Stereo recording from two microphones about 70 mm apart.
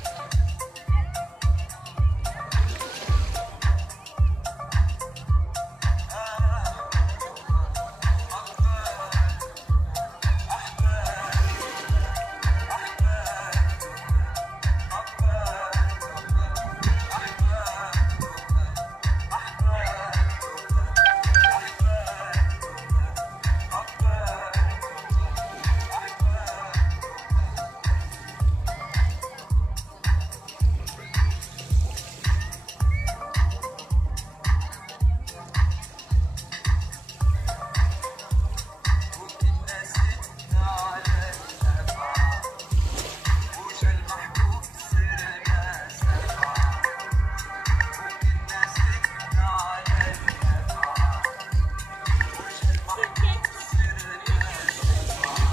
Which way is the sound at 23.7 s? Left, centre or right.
Left.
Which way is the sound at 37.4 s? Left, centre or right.
Centre.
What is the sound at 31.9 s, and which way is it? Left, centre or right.
Music, centre.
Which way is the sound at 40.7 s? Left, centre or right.
Centre.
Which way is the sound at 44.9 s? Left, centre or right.
Left.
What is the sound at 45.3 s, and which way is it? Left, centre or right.
Music, centre.